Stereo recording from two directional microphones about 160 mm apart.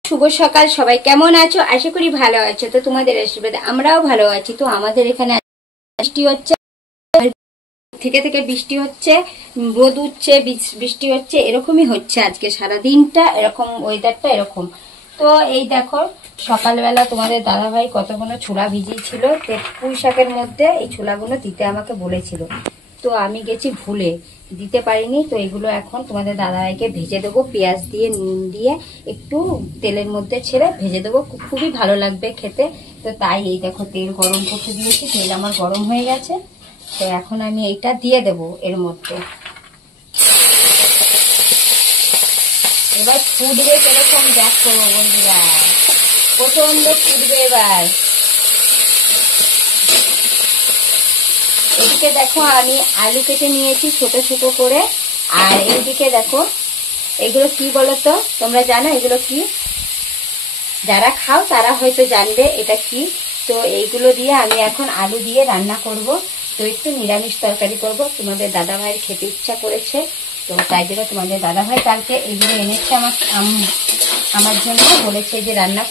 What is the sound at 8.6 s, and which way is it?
Speech, 35° right (ahead or behind).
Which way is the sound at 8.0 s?
60° right (ahead or behind).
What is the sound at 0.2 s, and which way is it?
A woman's voice, 10° right (ahead or behind).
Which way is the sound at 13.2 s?
20° right (ahead or behind).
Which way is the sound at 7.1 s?
Centre (ahead or behind).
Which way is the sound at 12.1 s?
85° right.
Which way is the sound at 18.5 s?
10° left (ahead or behind).